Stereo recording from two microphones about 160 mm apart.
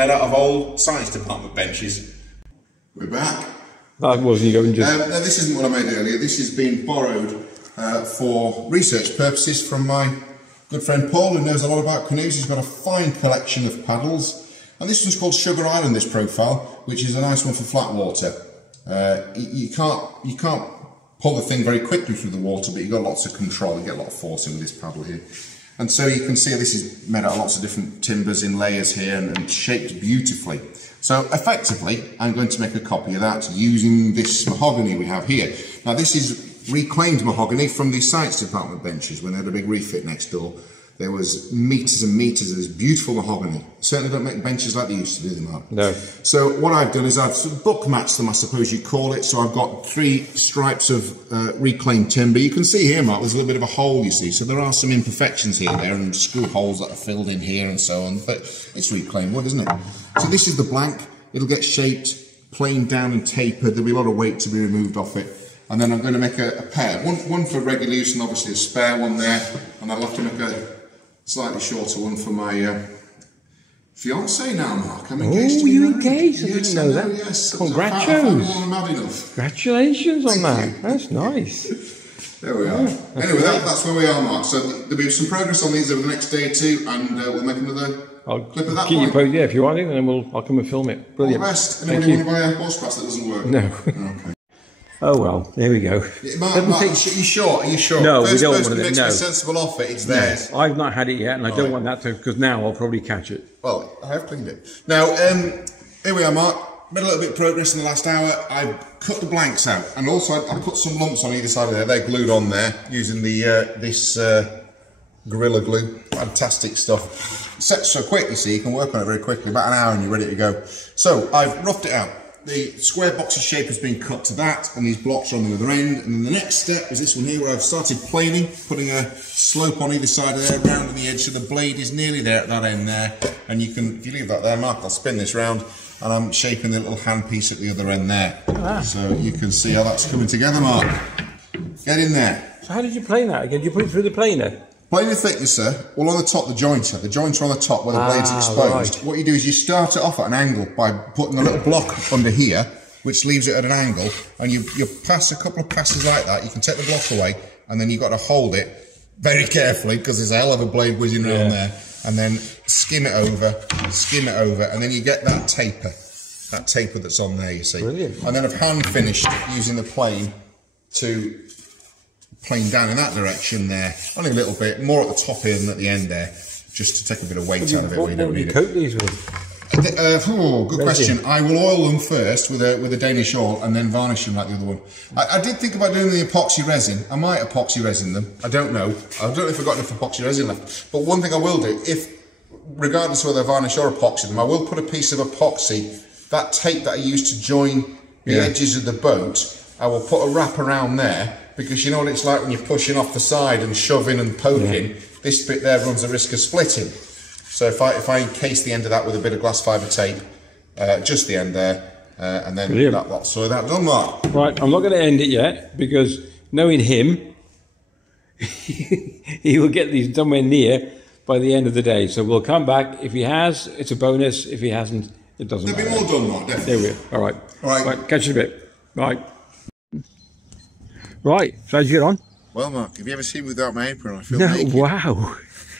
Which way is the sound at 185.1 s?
50° right (ahead or behind).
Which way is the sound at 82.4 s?
5° left (ahead or behind).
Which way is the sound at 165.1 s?
90° right.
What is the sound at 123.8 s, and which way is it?
Speech, 70° right (ahead or behind).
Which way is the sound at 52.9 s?
35° right (ahead or behind).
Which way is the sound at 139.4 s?
55° right (ahead or behind).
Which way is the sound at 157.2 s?
80° right.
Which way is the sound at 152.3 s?
30° right (ahead or behind).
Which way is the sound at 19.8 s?
40° left (ahead or behind).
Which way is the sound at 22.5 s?
30° left (ahead or behind).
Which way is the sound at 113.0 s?
15° left (ahead or behind).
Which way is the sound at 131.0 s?
80° right.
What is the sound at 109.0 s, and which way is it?
Speech, 90° right.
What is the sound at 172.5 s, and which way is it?
Speech, 70° right (ahead or behind).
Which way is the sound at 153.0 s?
70° right (ahead or behind).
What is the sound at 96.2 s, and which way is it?
A man's voice, 30° right (ahead or behind).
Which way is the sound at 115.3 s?
30° right (ahead or behind).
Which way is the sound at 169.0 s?
50° right (ahead or behind).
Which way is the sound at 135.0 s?
Centre (ahead or behind).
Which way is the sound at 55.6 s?
45° right (ahead or behind).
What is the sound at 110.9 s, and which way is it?
A man's voice, 30° right (ahead or behind).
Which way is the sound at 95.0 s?
15° right (ahead or behind).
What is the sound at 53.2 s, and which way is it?
A man's voice, 50° right (ahead or behind).